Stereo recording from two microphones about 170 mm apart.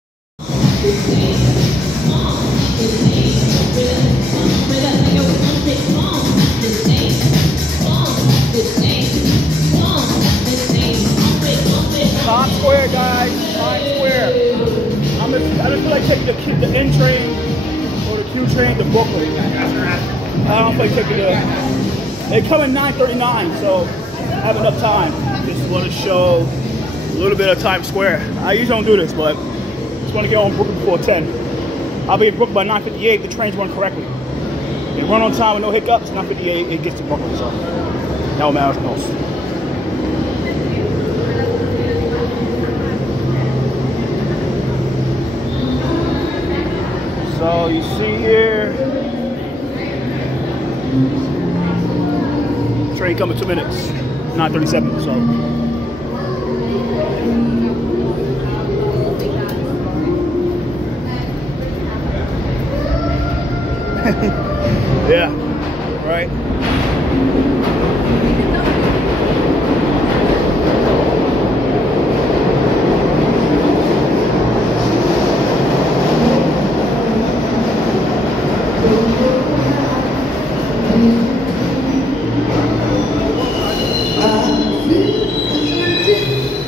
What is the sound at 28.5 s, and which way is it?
Speech, 30° right (ahead or behind).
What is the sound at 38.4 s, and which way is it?
Speech, 35° right (ahead or behind).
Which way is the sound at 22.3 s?
30° right (ahead or behind).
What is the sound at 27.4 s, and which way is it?
Speech, 5° right (ahead or behind).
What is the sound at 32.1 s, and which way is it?
Speech, 35° right (ahead or behind).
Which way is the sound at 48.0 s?
30° right (ahead or behind).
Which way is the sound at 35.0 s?
35° right (ahead or behind).